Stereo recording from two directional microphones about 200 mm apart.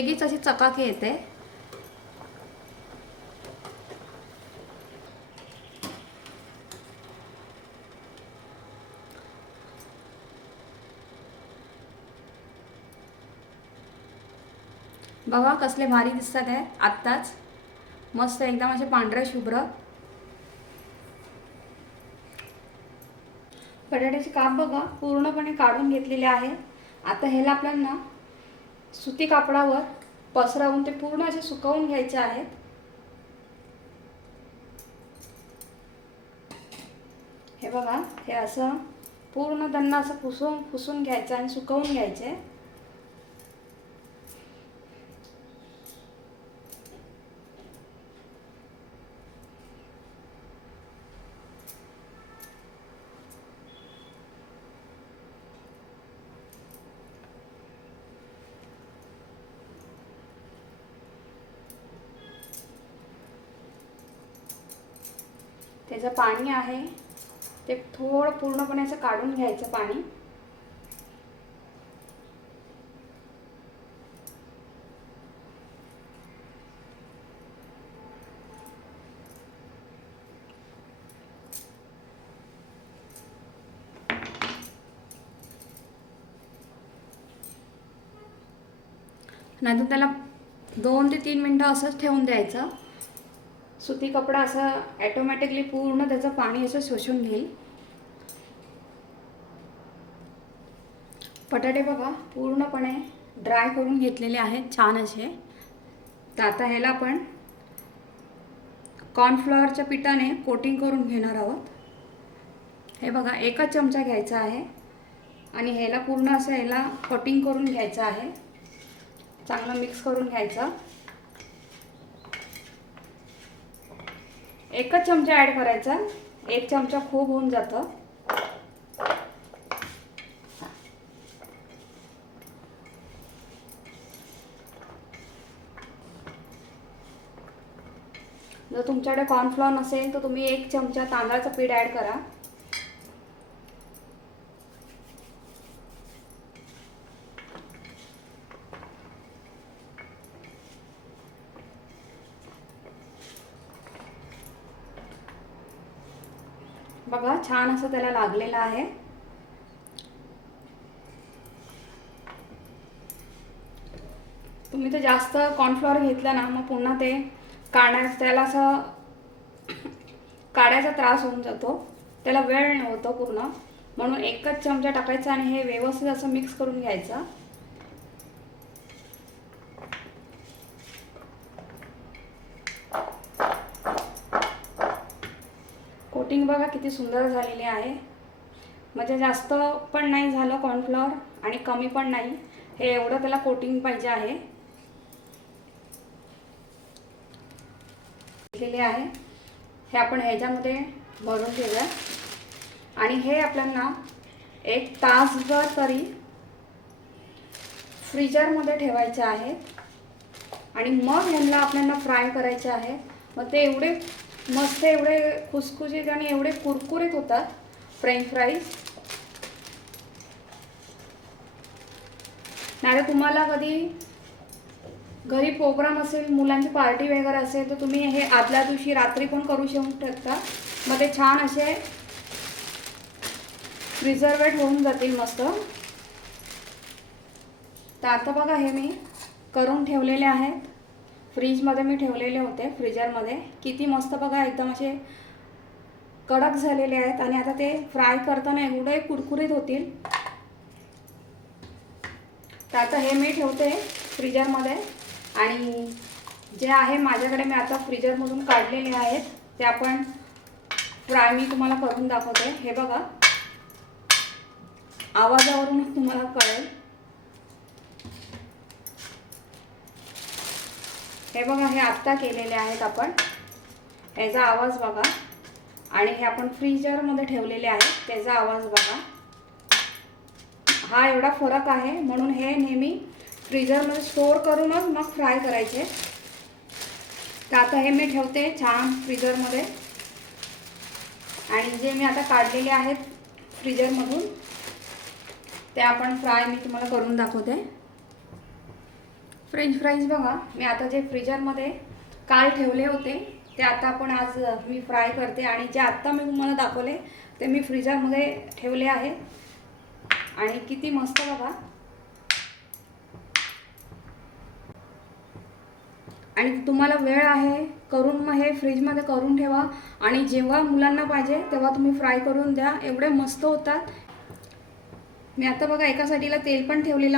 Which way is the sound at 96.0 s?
50° left (ahead or behind).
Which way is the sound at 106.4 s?
55° left (ahead or behind).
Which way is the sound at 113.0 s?
60° left (ahead or behind).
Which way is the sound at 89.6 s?
60° left (ahead or behind).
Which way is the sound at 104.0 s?
55° left (ahead or behind).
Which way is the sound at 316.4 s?
50° left (ahead or behind).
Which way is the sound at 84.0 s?
5° right (ahead or behind).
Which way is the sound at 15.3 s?
60° left (ahead or behind).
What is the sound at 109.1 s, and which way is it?
A woman's voice, 55° left (ahead or behind).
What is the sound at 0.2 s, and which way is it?
A woman's voice, 60° left (ahead or behind).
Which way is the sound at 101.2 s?
55° left (ahead or behind).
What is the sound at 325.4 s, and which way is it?
A woman's voice, 50° left (ahead or behind).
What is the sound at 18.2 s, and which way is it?
A woman's voice, 60° left (ahead or behind).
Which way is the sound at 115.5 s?
45° left (ahead or behind).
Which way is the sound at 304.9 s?
35° left (ahead or behind).